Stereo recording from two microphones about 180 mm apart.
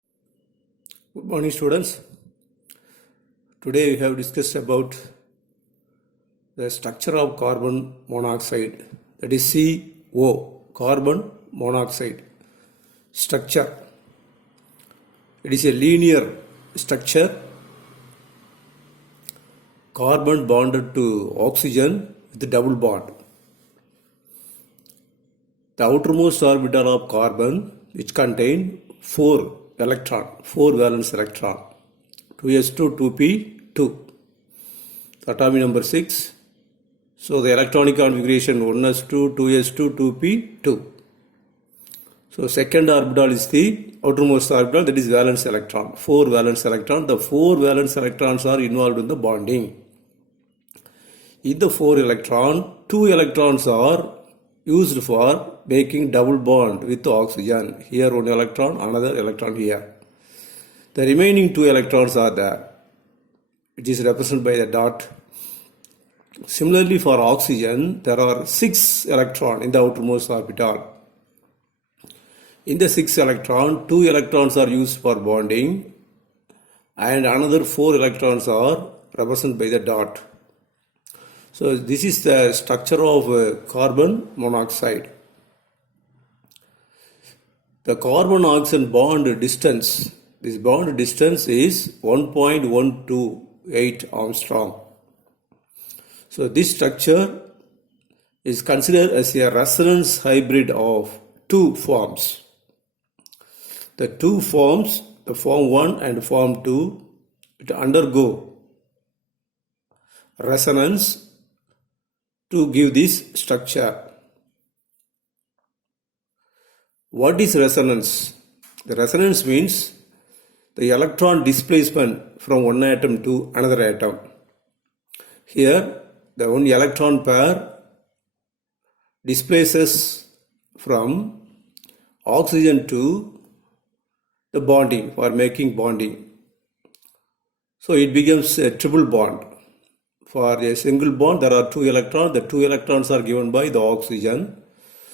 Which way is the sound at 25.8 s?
45° right (ahead or behind).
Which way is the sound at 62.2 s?
45° right (ahead or behind).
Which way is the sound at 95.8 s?
45° right (ahead or behind).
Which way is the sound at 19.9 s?
45° right (ahead or behind).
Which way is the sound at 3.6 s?
45° right (ahead or behind).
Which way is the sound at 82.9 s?
45° right (ahead or behind).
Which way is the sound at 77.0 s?
45° right (ahead or behind).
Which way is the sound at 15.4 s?
45° right (ahead or behind).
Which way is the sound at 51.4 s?
45° right (ahead or behind).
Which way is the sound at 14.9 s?
45° right (ahead or behind).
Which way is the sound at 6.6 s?
45° right (ahead or behind).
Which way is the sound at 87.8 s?
45° right (ahead or behind).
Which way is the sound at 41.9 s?
45° right (ahead or behind).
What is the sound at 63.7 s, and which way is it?
Speech, 45° right (ahead or behind).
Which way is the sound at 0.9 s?
45° right (ahead or behind).